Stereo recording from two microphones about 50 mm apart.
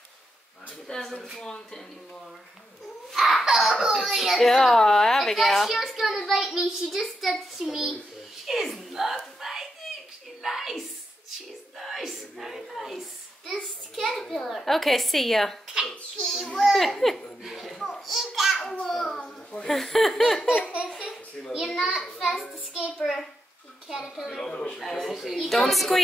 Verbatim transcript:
She doesn't want anymore. Oh, yeah, Abigail. I thought she was going to bite me. She just touched me. She's not biting. She's nice. She's nice. Very nice. This caterpillar. Okay, see ya. Caterpillar. Eat that worm. You're not fast escaper, you caterpillar. Don't squeak.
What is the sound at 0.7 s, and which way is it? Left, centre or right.
Speech, centre.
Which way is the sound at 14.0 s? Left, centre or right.
Centre.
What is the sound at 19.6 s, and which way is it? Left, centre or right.
A woman's voice, centre.